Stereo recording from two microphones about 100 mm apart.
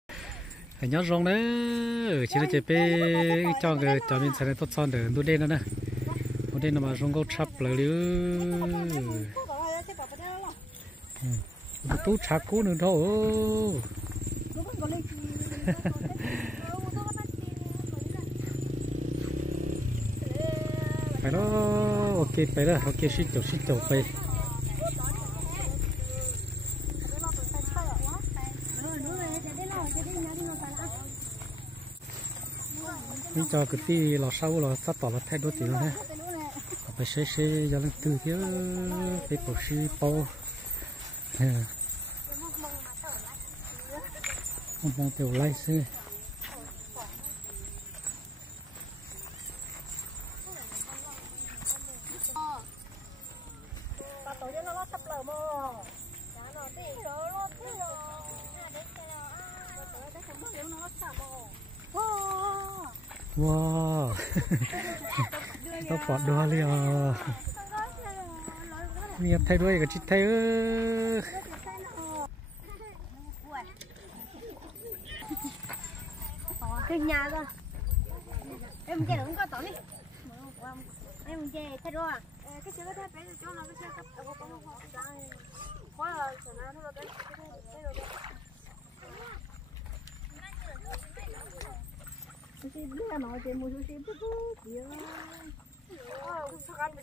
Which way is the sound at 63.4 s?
35° right (ahead or behind).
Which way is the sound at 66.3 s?
30° right (ahead or behind).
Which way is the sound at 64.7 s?
20° right (ahead or behind).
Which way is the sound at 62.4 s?
35° right (ahead or behind).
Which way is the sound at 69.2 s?
30° right (ahead or behind).